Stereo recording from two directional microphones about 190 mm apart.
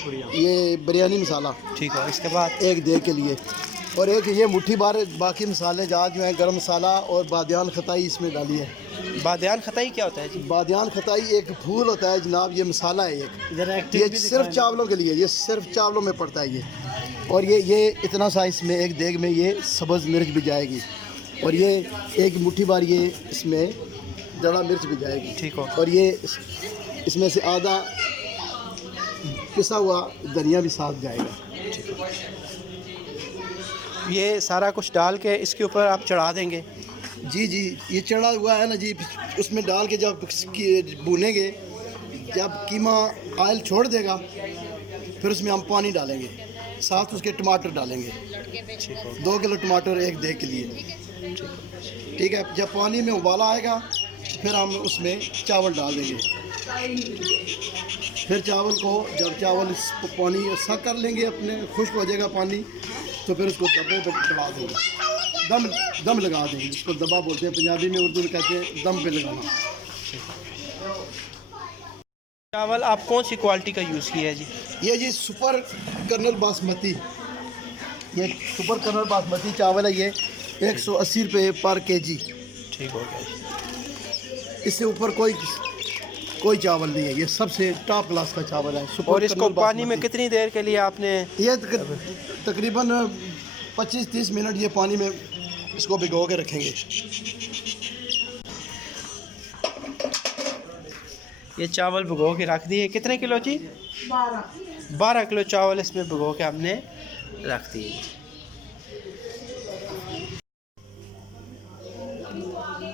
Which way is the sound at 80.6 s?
15° right (ahead or behind).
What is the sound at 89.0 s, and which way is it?
A man's voice, centre (ahead or behind).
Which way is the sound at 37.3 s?
60° right (ahead or behind).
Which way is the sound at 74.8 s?
55° right (ahead or behind).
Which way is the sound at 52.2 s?
65° right (ahead or behind).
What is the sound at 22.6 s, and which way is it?
A man's voice, 25° left (ahead or behind).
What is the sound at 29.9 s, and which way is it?
A man's voice, 15° left (ahead or behind).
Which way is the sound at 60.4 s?
60° right (ahead or behind).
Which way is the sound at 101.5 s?
5° right (ahead or behind).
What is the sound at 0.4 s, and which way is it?
Speech, 25° left (ahead or behind).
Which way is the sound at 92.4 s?
35° right (ahead or behind).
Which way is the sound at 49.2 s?
60° right (ahead or behind).